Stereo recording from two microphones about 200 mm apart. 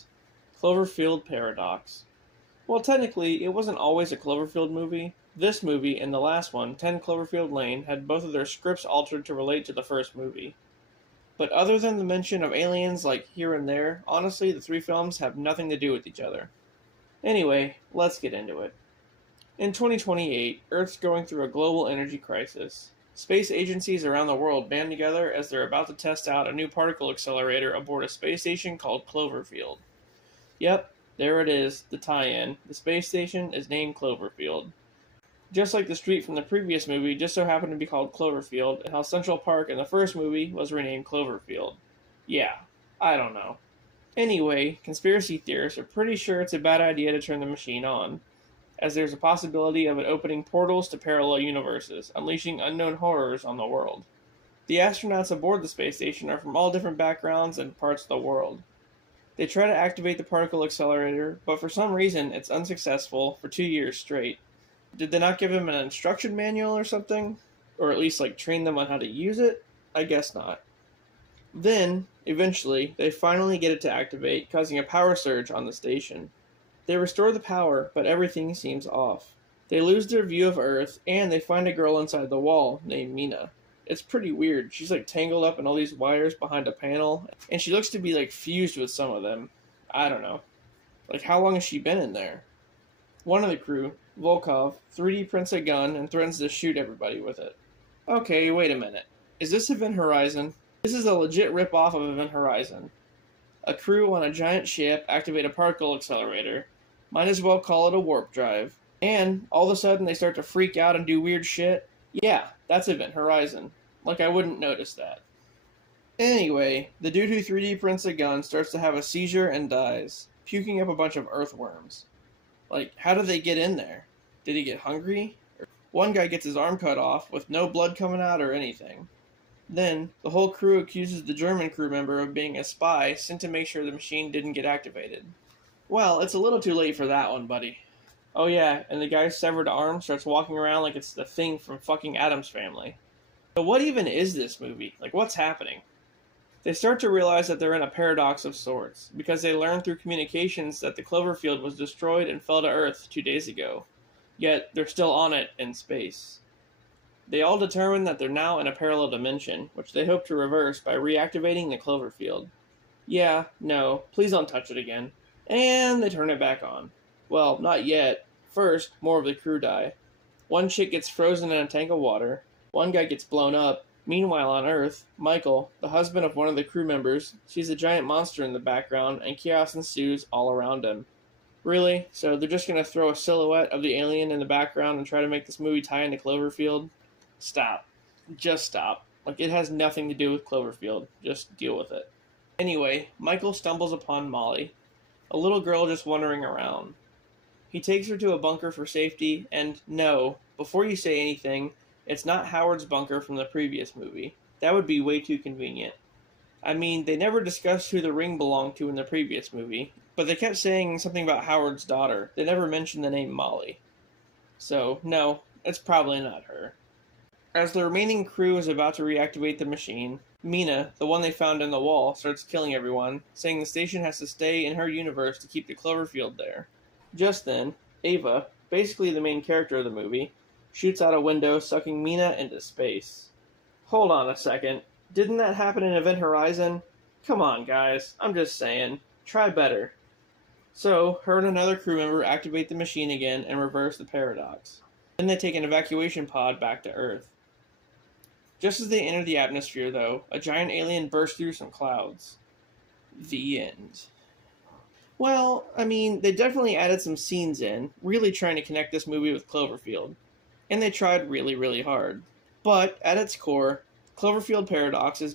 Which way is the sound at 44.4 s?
40° right (ahead or behind).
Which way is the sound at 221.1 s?
35° right (ahead or behind).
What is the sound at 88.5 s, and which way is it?
Speech, 40° right (ahead or behind).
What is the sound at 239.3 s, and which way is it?
Speech, 25° right (ahead or behind).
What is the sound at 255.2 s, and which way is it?
Speech, 40° right (ahead or behind).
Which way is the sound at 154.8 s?
35° right (ahead or behind).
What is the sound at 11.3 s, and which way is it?
Speech, 40° right (ahead or behind).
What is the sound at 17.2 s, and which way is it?
Speech, 35° right (ahead or behind).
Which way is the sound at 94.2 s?
45° right (ahead or behind).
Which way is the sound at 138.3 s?
35° right (ahead or behind).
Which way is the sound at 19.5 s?
35° right (ahead or behind).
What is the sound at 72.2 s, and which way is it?
Speech, 40° right (ahead or behind).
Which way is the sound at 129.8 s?
45° right (ahead or behind).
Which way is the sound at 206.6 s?
40° right (ahead or behind).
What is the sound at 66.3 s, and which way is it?
Speech, 45° right (ahead or behind).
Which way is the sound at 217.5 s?
45° right (ahead or behind).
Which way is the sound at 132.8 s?
40° right (ahead or behind).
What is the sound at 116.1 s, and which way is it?
Speech, 45° right (ahead or behind).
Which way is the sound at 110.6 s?
50° right (ahead or behind).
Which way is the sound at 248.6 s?
40° right (ahead or behind).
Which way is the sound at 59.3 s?
40° right (ahead or behind).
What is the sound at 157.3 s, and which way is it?
Speech, 35° right (ahead or behind).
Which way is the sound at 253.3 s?
45° right (ahead or behind).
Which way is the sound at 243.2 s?
35° right (ahead or behind).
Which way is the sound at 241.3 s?
35° right (ahead or behind).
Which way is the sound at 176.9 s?
35° right (ahead or behind).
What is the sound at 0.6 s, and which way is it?
Speech, 35° right (ahead or behind).